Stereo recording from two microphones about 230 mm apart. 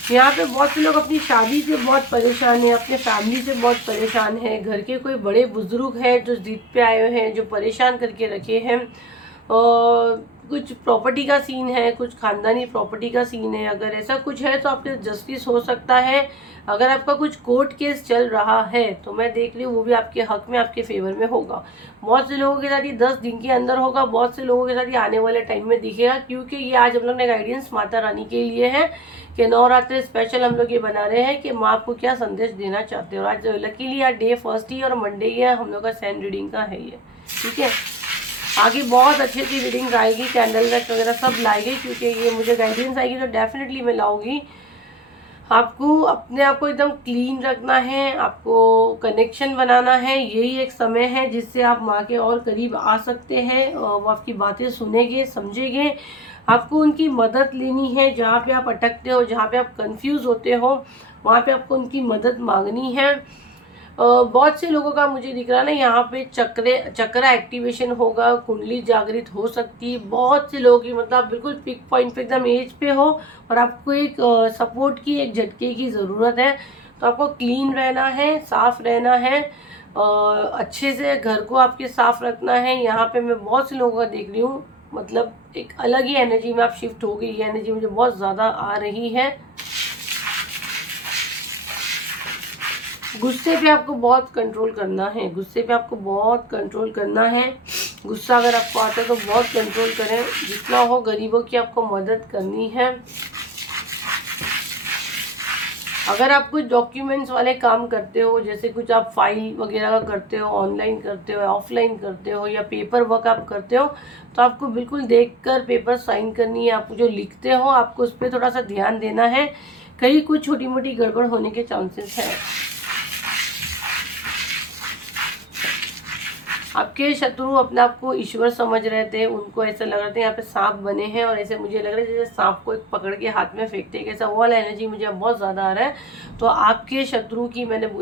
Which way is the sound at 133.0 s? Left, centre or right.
Centre.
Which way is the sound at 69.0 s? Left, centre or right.
Centre.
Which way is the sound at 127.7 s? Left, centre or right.
Centre.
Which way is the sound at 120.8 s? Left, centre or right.
Centre.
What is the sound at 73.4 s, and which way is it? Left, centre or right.
A woman's voice, centre.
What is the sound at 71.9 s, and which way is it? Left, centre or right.
Speech, centre.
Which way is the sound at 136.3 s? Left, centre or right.
Centre.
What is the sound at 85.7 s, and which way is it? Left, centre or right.
Speech, centre.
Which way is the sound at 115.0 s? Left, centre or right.
Centre.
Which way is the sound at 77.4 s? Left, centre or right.
Centre.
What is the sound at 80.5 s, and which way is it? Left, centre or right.
Speech, centre.